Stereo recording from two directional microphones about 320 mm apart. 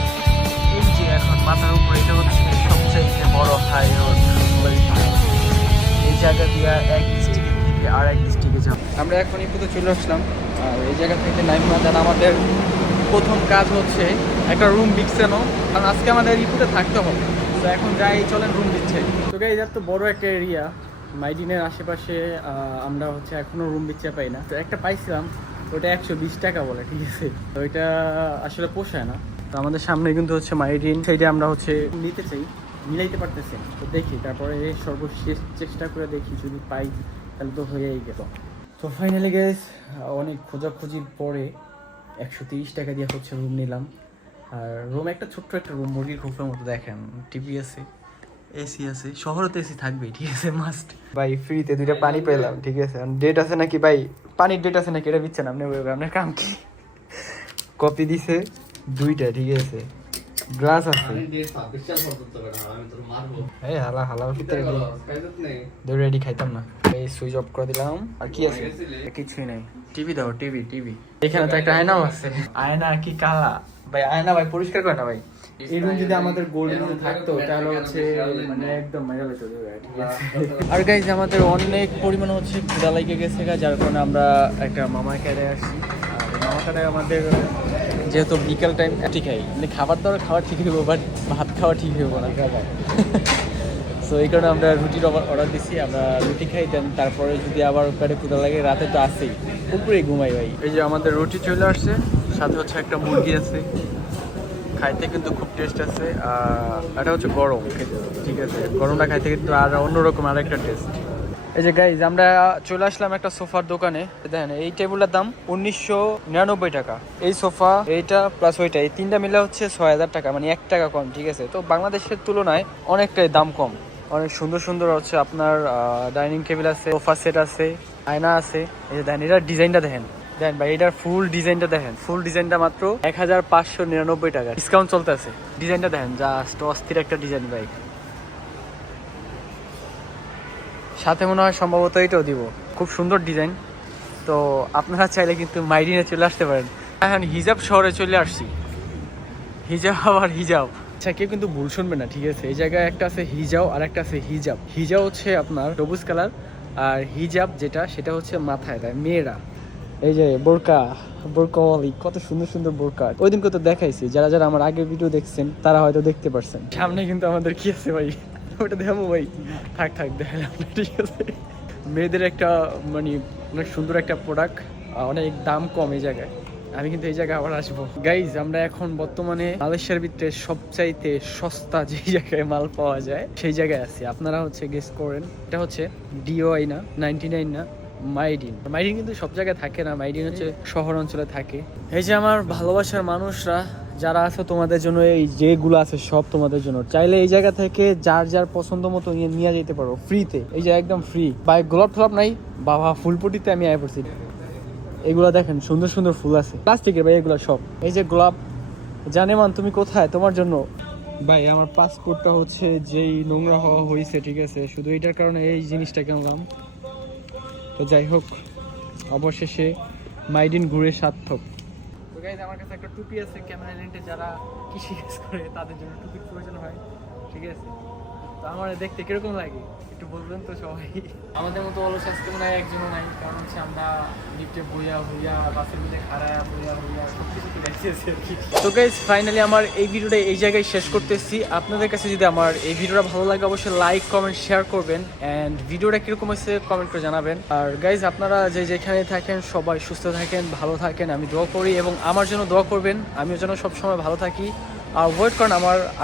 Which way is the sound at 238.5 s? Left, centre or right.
Centre.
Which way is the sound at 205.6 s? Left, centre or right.
Centre.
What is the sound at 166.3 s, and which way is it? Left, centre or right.
A man's voice, centre.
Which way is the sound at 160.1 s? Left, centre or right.
Centre.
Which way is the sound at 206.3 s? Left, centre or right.
Centre.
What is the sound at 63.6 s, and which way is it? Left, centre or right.
Speech, centre.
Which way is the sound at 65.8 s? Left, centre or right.
Centre.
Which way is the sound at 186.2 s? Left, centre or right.
Centre.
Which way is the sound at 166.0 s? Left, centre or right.
Centre.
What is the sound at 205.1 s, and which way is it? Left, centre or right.
Speech, centre.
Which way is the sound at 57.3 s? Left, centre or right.
Centre.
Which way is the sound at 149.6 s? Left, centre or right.
Centre.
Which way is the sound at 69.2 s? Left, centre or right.
Centre.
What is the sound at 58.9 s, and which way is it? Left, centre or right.
Speech, centre.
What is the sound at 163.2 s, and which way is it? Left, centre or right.
A man's voice, centre.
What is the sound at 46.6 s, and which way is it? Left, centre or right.
Speech, centre.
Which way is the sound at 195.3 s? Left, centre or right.
Centre.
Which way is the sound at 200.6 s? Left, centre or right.
Centre.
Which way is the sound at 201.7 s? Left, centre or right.
Centre.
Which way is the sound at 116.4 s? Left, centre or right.
Centre.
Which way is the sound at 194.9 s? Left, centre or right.
Right.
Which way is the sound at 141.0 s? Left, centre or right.
Centre.